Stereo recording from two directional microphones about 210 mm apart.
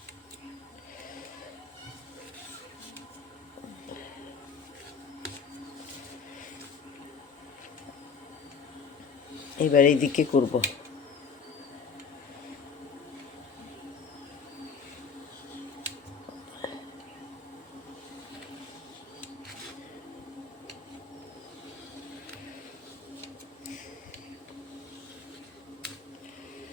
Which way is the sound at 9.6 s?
40° left (ahead or behind).